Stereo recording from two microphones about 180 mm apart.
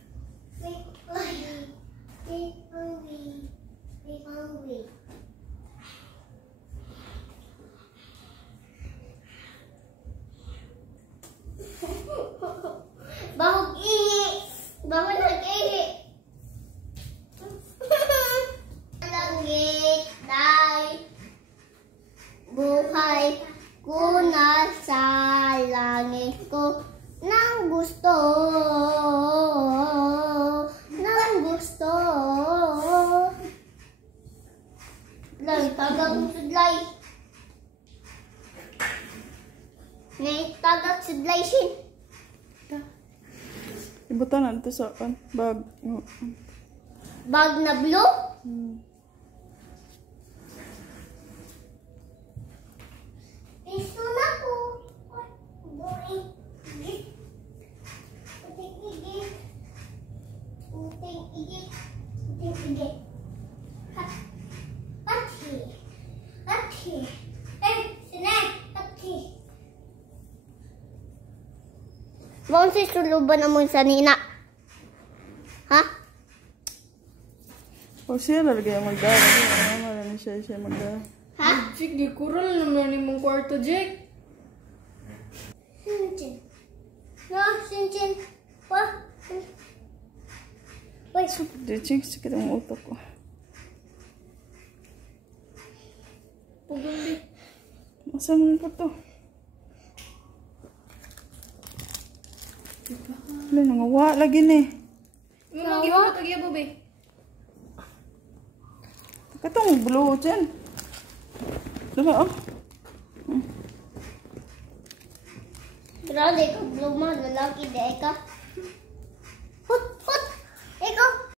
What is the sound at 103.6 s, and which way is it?
Speech, 10° right (ahead or behind).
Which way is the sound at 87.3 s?
5° right (ahead or behind).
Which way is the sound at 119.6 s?
5° left (ahead or behind).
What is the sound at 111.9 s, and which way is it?
Speech, 35° right (ahead or behind).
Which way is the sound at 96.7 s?
5° left (ahead or behind).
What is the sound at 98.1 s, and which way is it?
Speech, 5° right (ahead or behind).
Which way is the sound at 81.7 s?
35° right (ahead or behind).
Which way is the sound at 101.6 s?
25° left (ahead or behind).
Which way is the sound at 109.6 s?
15° left (ahead or behind).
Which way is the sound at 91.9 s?
Centre (ahead or behind).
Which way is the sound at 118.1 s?
20° right (ahead or behind).